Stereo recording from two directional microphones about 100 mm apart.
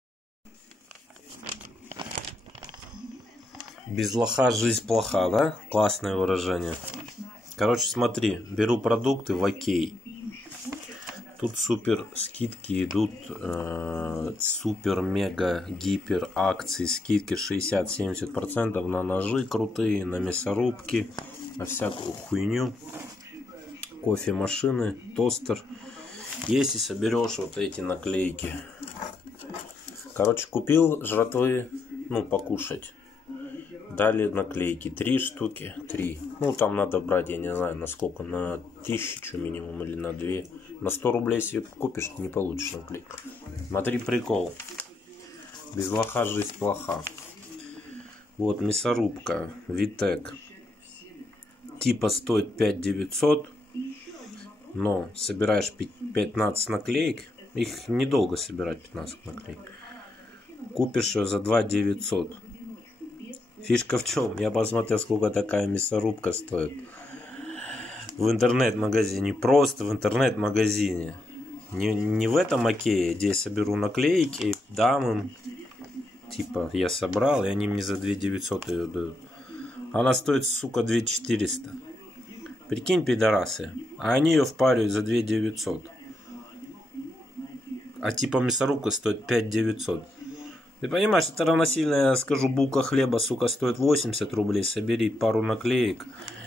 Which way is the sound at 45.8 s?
20° left (ahead or behind).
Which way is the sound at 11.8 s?
10° left (ahead or behind).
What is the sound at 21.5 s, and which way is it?
Speech, 20° left (ahead or behind).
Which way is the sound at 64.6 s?
15° left (ahead or behind).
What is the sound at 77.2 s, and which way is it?
Speech, 10° right (ahead or behind).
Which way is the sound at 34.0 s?
20° left (ahead or behind).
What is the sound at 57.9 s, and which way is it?
Speech, centre (ahead or behind).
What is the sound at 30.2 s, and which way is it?
Speech, 25° left (ahead or behind).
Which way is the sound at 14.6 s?
Centre (ahead or behind).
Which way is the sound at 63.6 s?
5° left (ahead or behind).